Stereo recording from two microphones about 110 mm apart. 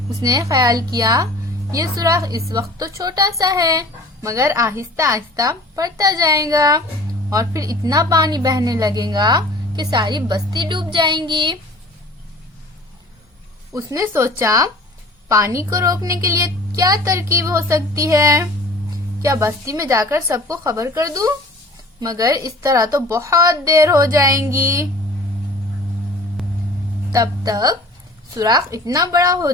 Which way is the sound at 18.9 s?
30° right (ahead or behind).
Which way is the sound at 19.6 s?
30° right (ahead or behind).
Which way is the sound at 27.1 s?
35° right (ahead or behind).